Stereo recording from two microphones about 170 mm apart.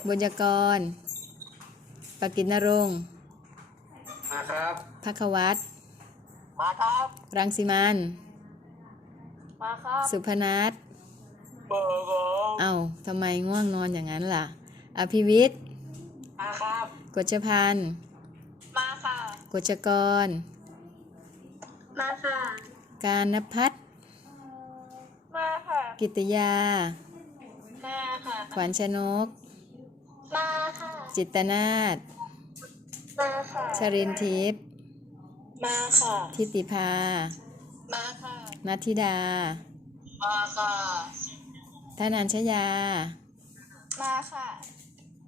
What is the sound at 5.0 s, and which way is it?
A woman's voice, 25° right (ahead or behind).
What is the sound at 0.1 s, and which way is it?
A woman's voice, 25° right (ahead or behind).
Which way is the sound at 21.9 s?
10° right (ahead or behind).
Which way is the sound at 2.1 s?
25° right (ahead or behind).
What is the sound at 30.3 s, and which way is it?
Child singing, 10° right (ahead or behind).